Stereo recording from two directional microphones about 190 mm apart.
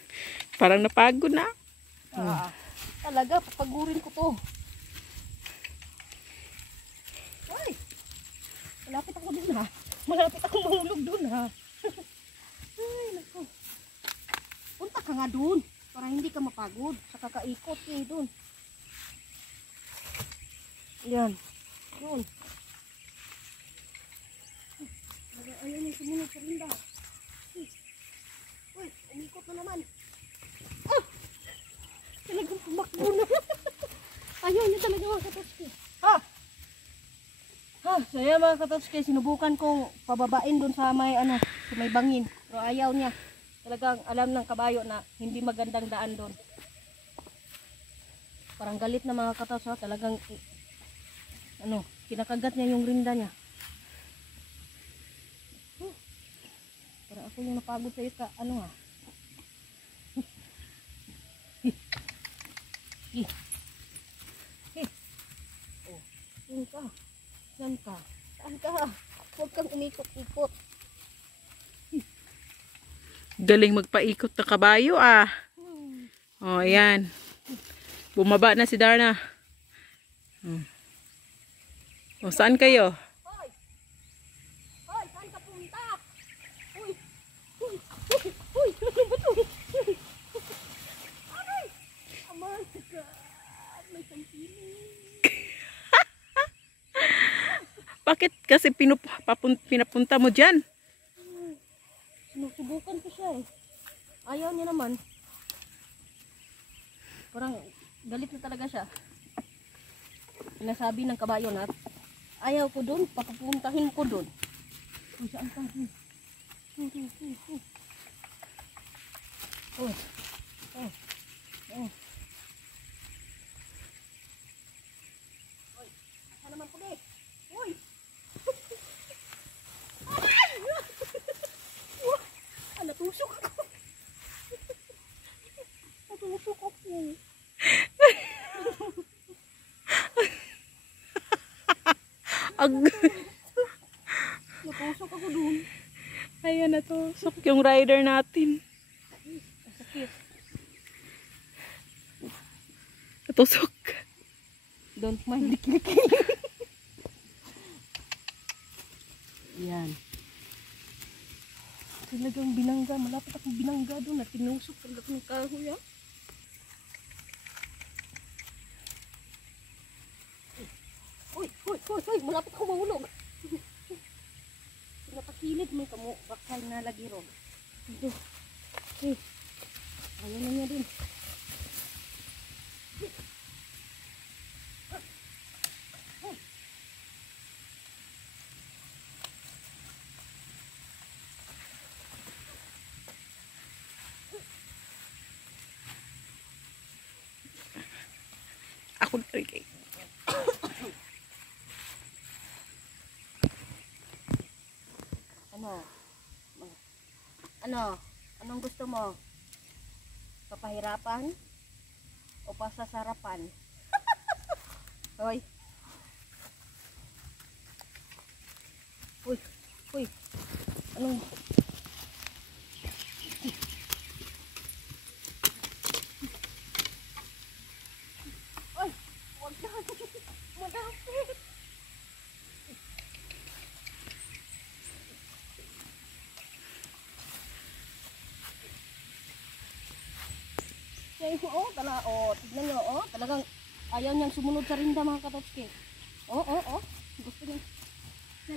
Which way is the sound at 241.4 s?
20° right (ahead or behind).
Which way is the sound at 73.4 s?
5° left (ahead or behind).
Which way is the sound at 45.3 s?
30° right (ahead or behind).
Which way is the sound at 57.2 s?
5° right (ahead or behind).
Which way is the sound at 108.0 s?
30° right (ahead or behind).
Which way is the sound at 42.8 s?
5° right (ahead or behind).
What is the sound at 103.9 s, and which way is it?
Snake, 25° right (ahead or behind).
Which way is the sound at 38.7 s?
5° right (ahead or behind).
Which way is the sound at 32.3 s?
25° right (ahead or behind).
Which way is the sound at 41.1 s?
5° right (ahead or behind).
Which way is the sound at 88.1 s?
20° right (ahead or behind).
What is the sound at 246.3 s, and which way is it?
Speech, 10° right (ahead or behind).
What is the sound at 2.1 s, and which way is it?
Speech, 15° right (ahead or behind).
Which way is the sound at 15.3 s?
20° right (ahead or behind).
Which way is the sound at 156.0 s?
10° left (ahead or behind).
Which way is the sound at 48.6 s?
20° right (ahead or behind).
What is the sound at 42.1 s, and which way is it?
Speech, 30° right (ahead or behind).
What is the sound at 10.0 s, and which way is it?
Speech, 30° right (ahead or behind).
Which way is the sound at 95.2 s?
10° left (ahead or behind).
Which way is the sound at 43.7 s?
25° right (ahead or behind).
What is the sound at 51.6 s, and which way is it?
Speech, 10° right (ahead or behind).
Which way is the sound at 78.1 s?
5° left (ahead or behind).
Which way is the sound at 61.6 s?
10° right (ahead or behind).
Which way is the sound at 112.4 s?
35° right (ahead or behind).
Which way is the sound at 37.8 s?
25° right (ahead or behind).